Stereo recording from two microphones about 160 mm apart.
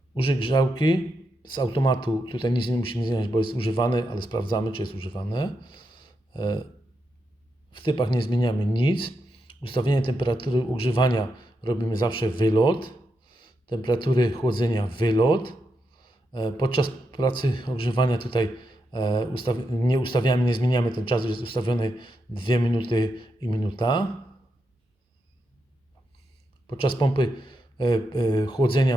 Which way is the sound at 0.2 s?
30° left (ahead or behind).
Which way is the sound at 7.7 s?
30° left (ahead or behind).